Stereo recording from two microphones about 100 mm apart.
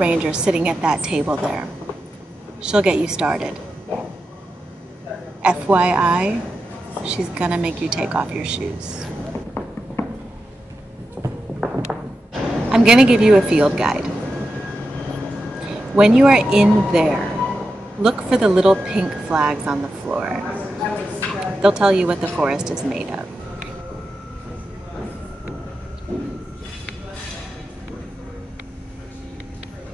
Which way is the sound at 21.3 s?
5° right (ahead or behind).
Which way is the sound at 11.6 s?
5° right (ahead or behind).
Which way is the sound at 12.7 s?
5° right (ahead or behind).